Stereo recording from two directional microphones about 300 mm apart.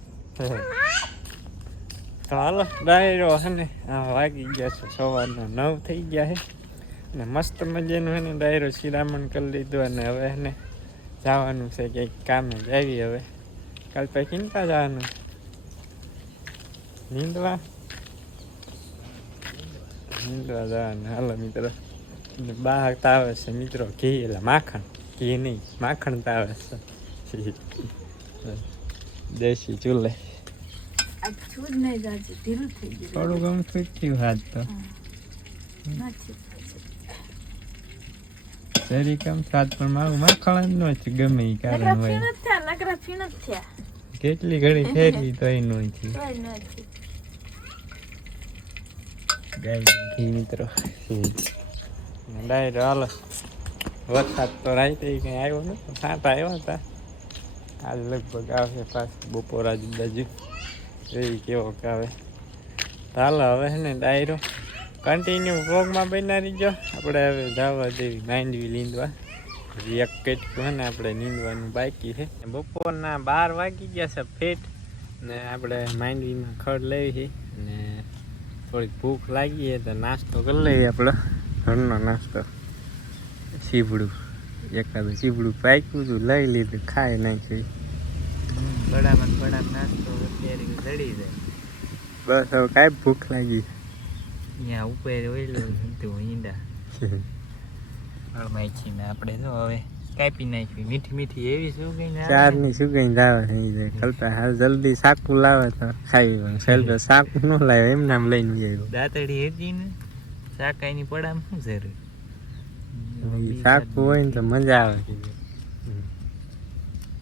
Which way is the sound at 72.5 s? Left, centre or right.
Centre.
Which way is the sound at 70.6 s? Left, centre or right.
Centre.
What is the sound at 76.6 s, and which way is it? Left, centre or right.
Speech, left.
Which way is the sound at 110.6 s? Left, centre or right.
Centre.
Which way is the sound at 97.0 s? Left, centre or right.
Centre.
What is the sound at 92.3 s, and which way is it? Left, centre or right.
Speech, centre.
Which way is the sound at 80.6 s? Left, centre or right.
Centre.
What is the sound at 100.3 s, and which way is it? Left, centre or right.
Speech, centre.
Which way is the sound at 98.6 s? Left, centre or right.
Centre.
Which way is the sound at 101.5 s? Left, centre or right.
Left.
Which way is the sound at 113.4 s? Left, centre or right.
Centre.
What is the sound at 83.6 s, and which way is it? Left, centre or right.
Speech, centre.